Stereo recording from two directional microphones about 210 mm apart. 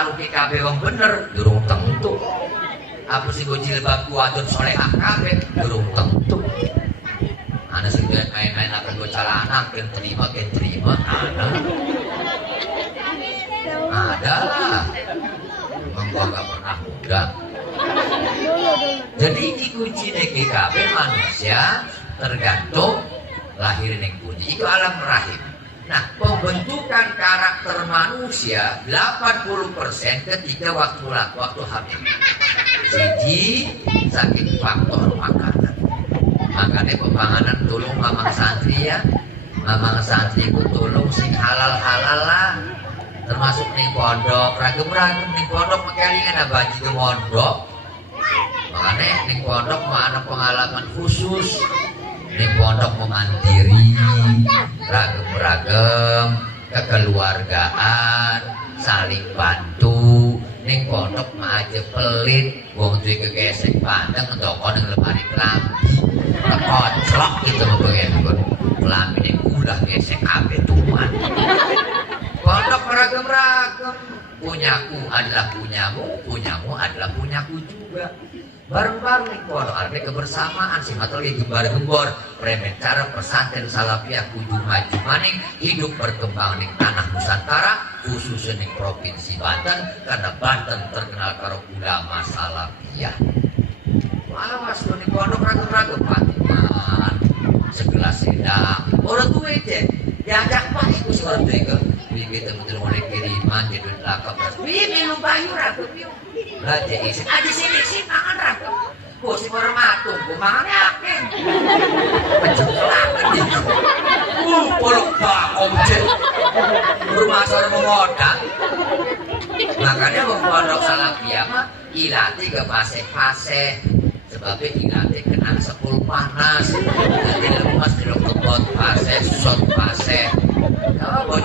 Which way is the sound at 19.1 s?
10° left (ahead or behind).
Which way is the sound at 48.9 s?
10° left (ahead or behind).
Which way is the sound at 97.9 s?
10° left (ahead or behind).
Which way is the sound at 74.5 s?
10° left (ahead or behind).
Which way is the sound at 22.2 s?
10° left (ahead or behind).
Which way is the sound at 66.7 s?
10° left (ahead or behind).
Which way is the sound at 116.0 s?
25° left (ahead or behind).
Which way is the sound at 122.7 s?
10° left (ahead or behind).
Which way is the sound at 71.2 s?
25° left (ahead or behind).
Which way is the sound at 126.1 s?
10° left (ahead or behind).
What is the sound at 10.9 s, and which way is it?
A man's voice, 10° left (ahead or behind).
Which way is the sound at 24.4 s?
10° left (ahead or behind).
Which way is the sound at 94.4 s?
10° left (ahead or behind).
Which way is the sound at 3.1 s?
10° left (ahead or behind).